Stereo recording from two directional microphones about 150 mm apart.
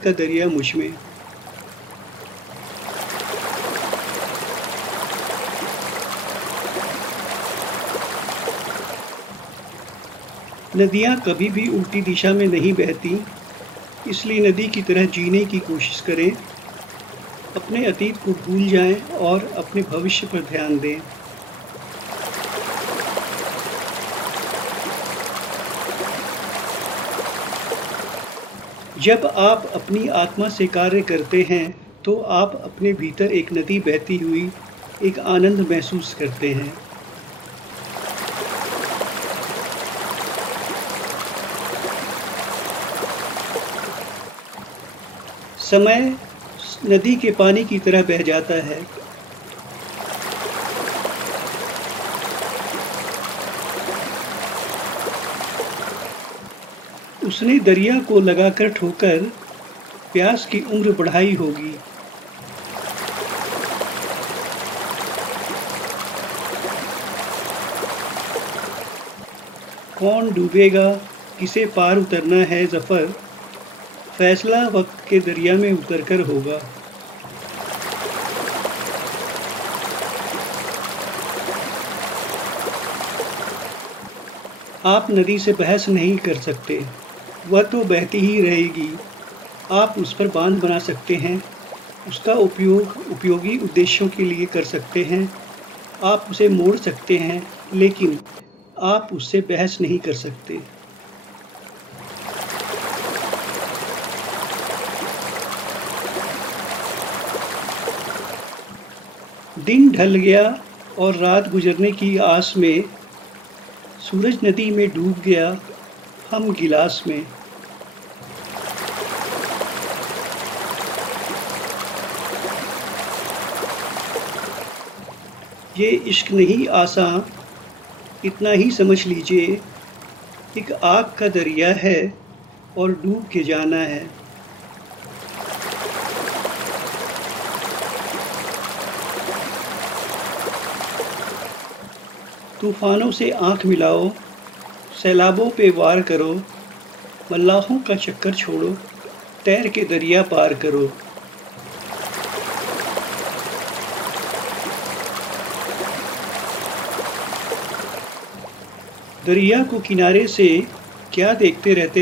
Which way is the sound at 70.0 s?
40° right (ahead or behind).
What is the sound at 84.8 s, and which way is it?
Speech, 40° right (ahead or behind).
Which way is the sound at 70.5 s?
50° right (ahead or behind).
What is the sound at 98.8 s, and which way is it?
Speech, 40° right (ahead or behind).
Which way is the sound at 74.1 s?
45° right (ahead or behind).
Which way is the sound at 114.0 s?
40° right (ahead or behind).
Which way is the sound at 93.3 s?
40° right (ahead or behind).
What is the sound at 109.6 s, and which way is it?
Speech, 40° right (ahead or behind).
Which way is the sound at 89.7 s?
40° right (ahead or behind).